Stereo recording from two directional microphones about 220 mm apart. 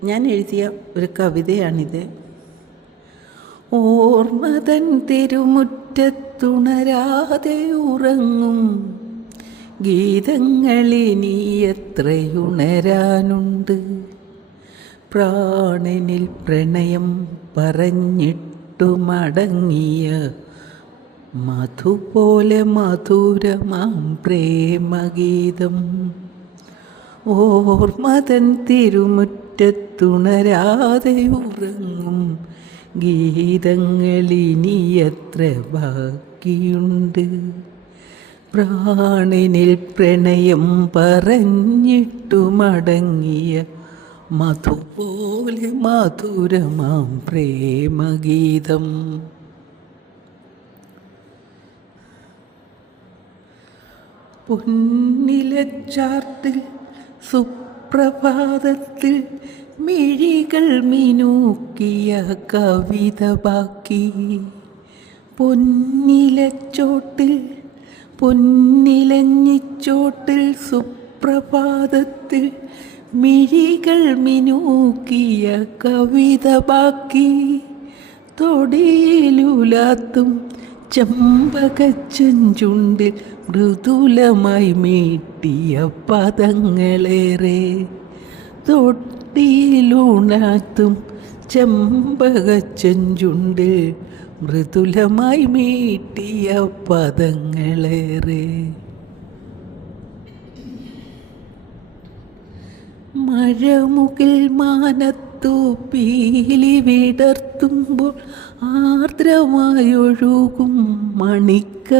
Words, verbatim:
ഞാൻ എഴുതിയ ഒരു കവിതയാണിത്. ഓർമ്മതൻ തിരുമുറ്റത്തുണരാതെ ഉറങ്ങും ഗീതങ്ങളിനി എത്രയുണരാനുണ്ട്. പ്രാണനിൽ പ്രണയം പറഞ്ഞിട്ടു മടങ്ങിയ മധുപോലെ മധുരമാം പ്രേമഗീതം. ഓർമ്മതൻ തിരുമുറ്റത്തുണരാതെ ഉറങ്ങും ഗീതങ്ങളിനി എത്ര ബാക്കിയുണ്ട്. പ്രാണനിൽ പ്രണയം പറഞ്ഞിട്ടു മടങ്ങിയ മധുപോലെ മധുരമാം പ്രേമഗീതം. പൊന്നിലച്ചാർത്തിൽ സുപ്രഭാതത്തിൽ മിഴികൾ മിനുക്കിയ കവിത ബാക്കി. പൊന്നിലച്ചോട്ടിൽ പൊന്നിലഞ്ഞിച്ചോട്ടിൽ സുപ്രഭാതത്തിൽ മിഴികൾ മിനുക്കിയ കവിത ബാക്കി. തൊടിയിലുലാത്തും ചമ്പകച്ചെഞ്ചുണ്ടിൽ മൃദുലമായി മീട്ടിയ പദങ്ങളേറെ. തൊട്ടിയിലുണാത്തും ചമ്പകച്ചെഞ്ചുണ്ടിൽ മൃദുലമായി മീട്ടിയ പദങ്ങളേറെ. മഴമുകിൽ മാനത്തു പീലി വിടർത്തുമ്പോൾ ആർദ്രമായൊഴുകും മണിക്ക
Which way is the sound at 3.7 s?
40° right (ahead or behind).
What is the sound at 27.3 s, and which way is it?
Mantra, 50° right (ahead or behind).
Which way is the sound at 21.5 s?
50° right (ahead or behind).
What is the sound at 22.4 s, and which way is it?
Mantra, 50° right (ahead or behind).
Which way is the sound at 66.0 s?
50° right (ahead or behind).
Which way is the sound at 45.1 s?
50° right (ahead or behind).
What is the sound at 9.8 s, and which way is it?
Mantra, 50° right (ahead or behind).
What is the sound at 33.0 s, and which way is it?
Mantra, 55° right (ahead or behind).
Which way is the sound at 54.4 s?
45° right (ahead or behind).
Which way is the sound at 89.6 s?
55° right (ahead or behind).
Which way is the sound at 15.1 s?
50° right (ahead or behind).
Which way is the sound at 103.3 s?
45° right (ahead or behind).